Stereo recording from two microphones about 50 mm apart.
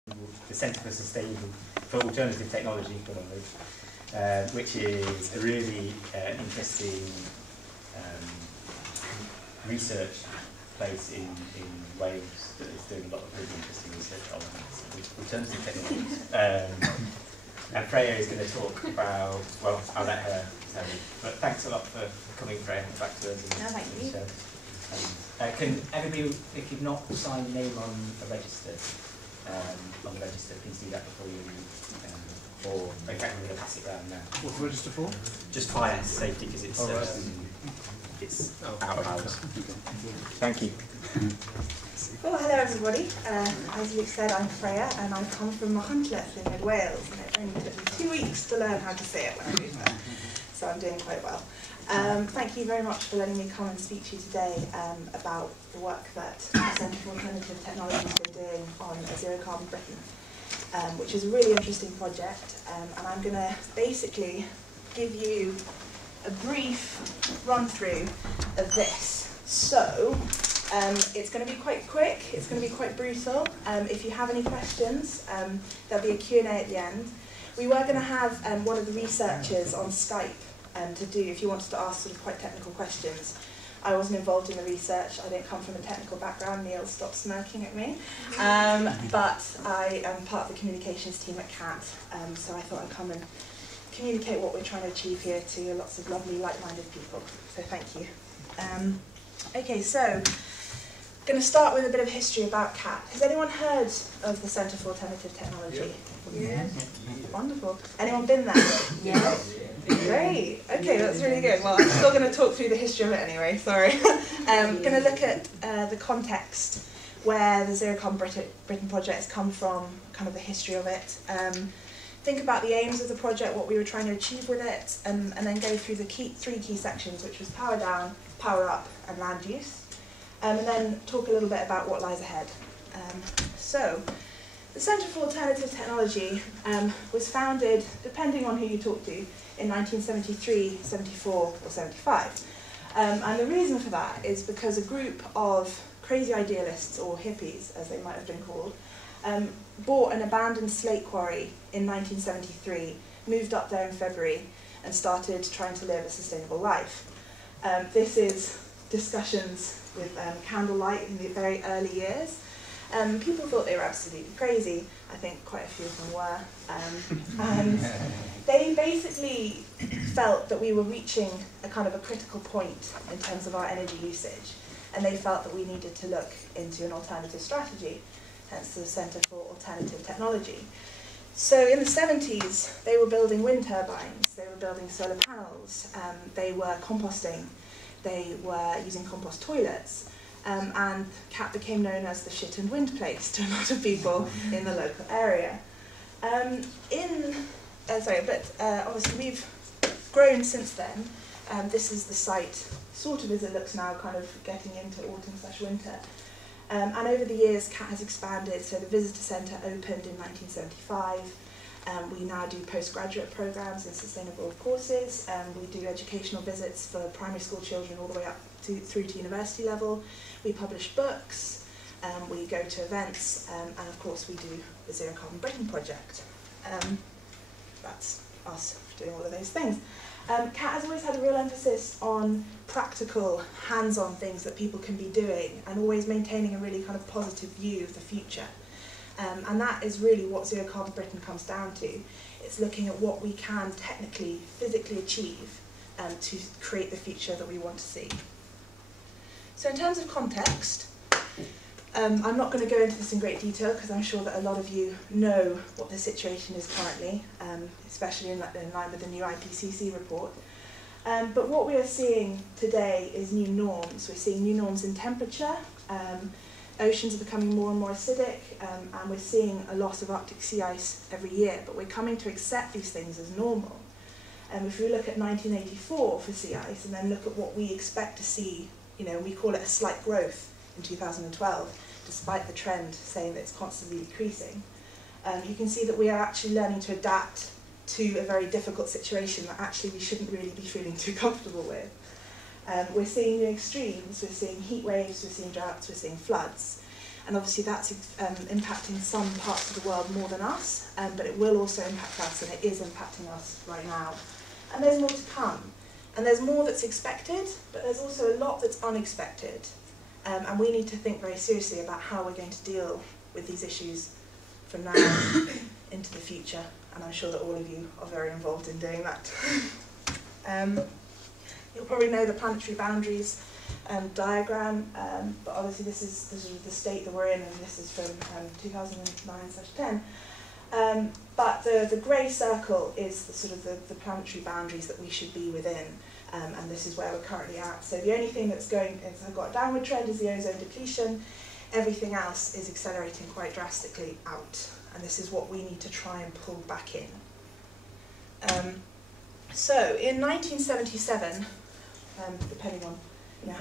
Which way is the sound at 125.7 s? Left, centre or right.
Centre.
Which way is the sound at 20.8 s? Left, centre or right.
Left.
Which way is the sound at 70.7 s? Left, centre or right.
Centre.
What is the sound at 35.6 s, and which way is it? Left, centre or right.
Speech, left.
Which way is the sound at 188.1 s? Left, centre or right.
Centre.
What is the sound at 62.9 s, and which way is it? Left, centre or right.
Speech, centre.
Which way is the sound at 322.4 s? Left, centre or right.
Centre.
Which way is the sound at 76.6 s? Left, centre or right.
Centre.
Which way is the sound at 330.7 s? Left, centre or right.
Centre.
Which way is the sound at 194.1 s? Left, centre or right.
Centre.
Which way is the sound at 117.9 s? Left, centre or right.
Centre.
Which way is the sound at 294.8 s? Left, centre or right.
Centre.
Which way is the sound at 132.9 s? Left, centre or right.
Centre.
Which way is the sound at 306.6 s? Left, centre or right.
Centre.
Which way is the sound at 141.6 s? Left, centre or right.
Left.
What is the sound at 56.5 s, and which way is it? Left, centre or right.
Speech, left.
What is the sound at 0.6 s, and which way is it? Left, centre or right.
Speech, left.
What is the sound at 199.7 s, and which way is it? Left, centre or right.
Speech, centre.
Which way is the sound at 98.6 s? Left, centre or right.
Centre.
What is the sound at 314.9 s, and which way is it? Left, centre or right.
Speech, left.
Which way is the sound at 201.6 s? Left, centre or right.
Centre.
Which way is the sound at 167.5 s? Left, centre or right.
Left.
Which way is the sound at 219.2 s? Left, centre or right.
Centre.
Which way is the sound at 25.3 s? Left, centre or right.
Left.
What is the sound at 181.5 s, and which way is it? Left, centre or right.
A woman's voice, centre.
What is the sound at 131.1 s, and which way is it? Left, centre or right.
Speech, centre.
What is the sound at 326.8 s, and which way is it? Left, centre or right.
A woman's voice, centre.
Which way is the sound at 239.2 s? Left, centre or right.
Centre.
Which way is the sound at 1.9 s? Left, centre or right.
Left.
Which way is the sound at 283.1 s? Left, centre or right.
Centre.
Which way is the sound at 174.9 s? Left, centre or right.
Centre.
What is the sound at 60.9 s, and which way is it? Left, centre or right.
Speech, centre.